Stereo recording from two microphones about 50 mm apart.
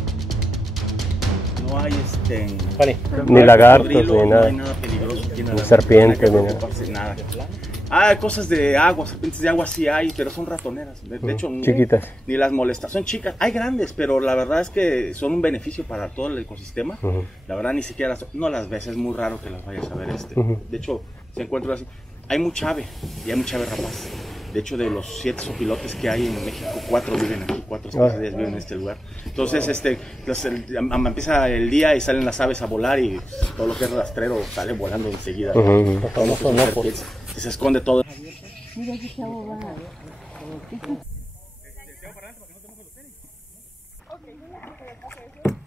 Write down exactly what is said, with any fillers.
No hay este... ni lagartos, ni nada. No hay nada peligroso. Ni serpientes, ni nada. nada. Ah, cosas de agua, serpientes de agua sí hay, pero son ratoneras. De, de hecho, chiquitas. Ni, ni las molestas. Son chicas, hay grandes, pero la verdad es que son un beneficio para todo el ecosistema. Uh-huh. La verdad ni siquiera las, no las ves, es muy raro que las vayas a ver. este. Uh-huh. De hecho, se encuentran así. Hay mucha ave, y hay mucha ave rapaz. De hecho, de los siete zopilotes que hay en México, cuatro viven aquí, cuatro especies viven en este lugar. Entonces, este, pues, el, empieza el día y salen las aves a volar y pues, todo lo que es rastrero sale volando enseguida. Uh-huh. ¿no? No, pues, se esconde todo. Mira qué chavo va.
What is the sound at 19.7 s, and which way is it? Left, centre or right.
A man's voice, centre.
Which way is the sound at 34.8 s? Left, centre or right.
Left.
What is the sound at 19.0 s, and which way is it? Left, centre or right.
Speech, left.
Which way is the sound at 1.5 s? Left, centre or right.
Centre.